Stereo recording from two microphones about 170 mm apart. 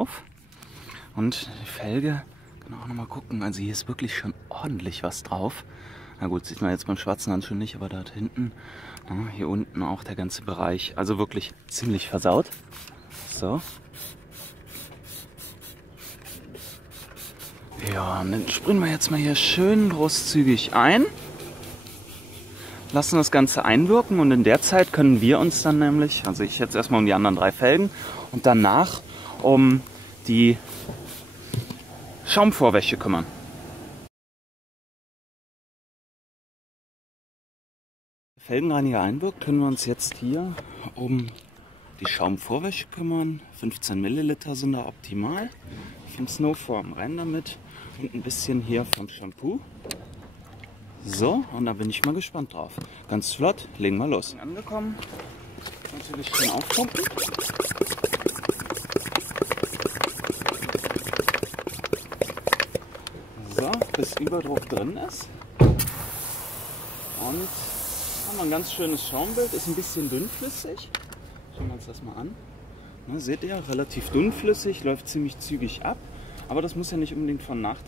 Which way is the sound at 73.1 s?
50° left (ahead or behind).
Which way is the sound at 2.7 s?
Centre (ahead or behind).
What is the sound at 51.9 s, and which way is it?
Speech, 35° left (ahead or behind).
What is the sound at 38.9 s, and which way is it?
Speech, 45° left (ahead or behind).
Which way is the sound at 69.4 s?
Centre (ahead or behind).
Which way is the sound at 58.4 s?
10° left (ahead or behind).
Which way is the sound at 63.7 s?
15° left (ahead or behind).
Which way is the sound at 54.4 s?
20° left (ahead or behind).